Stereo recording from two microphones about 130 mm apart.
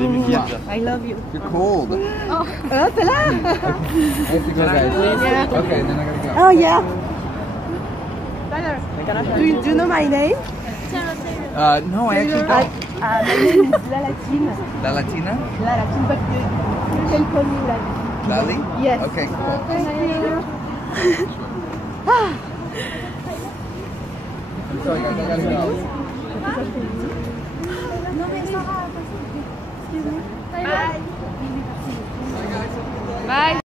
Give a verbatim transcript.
I love you. You're cold. Oh, oh pala. I have to go, guys. Yeah. Okay, then I gotta go. Oh, yeah. Do you, do you know my name? Uh, no, I actually don't. Uh, my name is La Latina. La Latina? La Latina, but you, you can call me Lali. Lali? Yes. Okay, cool. Thank you. I'm sorry, guys, I gotta go. Excuse me. Bye. Bye. Bye.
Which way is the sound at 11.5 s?
15° left (ahead or behind).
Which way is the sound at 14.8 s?
10° left (ahead or behind).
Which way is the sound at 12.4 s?
10° right (ahead or behind).